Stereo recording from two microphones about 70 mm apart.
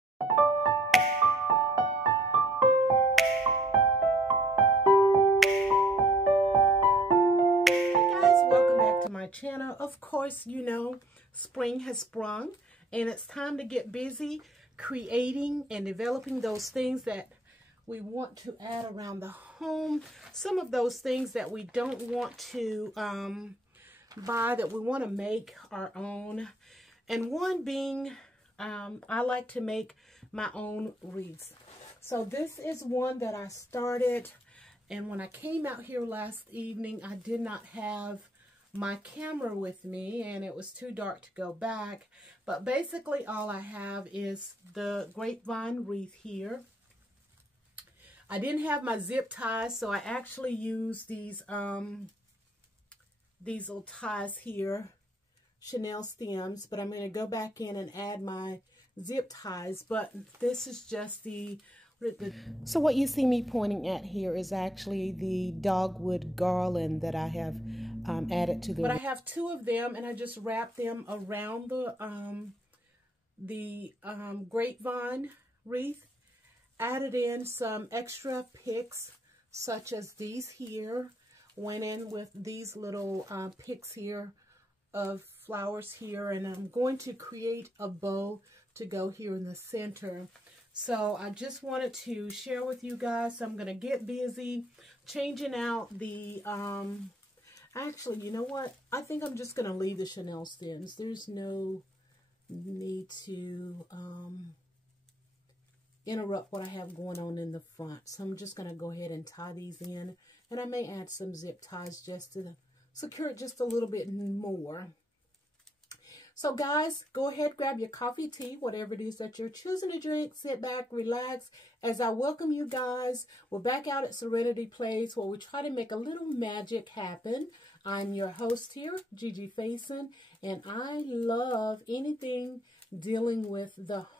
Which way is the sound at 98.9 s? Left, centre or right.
Left.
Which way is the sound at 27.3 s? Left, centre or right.
Centre.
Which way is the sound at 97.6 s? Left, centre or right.
Left.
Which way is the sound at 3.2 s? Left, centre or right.
Centre.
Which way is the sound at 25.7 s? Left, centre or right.
Centre.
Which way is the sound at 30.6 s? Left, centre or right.
Left.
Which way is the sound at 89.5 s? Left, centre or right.
Right.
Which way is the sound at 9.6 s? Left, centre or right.
Left.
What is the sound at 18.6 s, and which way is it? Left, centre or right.
Speech, right.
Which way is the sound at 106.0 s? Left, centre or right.
Left.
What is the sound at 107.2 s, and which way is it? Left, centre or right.
Speech, left.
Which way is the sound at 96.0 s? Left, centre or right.
Left.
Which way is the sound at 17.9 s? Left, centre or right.
Right.